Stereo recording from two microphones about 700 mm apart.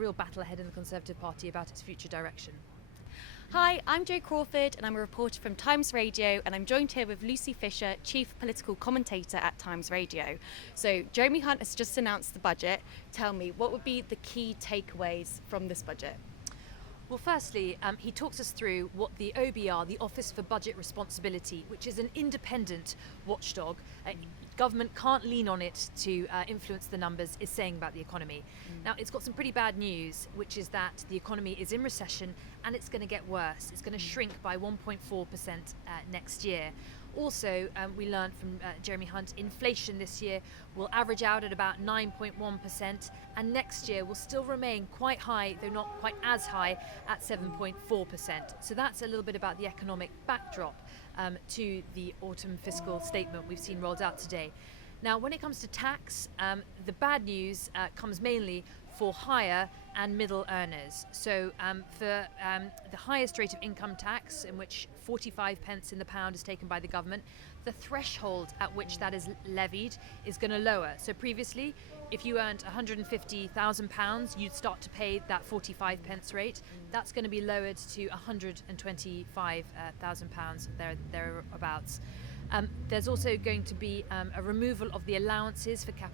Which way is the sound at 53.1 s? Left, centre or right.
Right.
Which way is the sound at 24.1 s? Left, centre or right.
Right.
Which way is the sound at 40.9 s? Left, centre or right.
Right.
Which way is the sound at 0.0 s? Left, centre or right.
Right.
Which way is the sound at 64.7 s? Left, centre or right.
Right.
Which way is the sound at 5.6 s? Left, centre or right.
Left.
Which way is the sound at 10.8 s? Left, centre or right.
Left.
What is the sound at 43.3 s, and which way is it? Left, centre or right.
A woman's voice, right.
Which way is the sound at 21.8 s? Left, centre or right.
Right.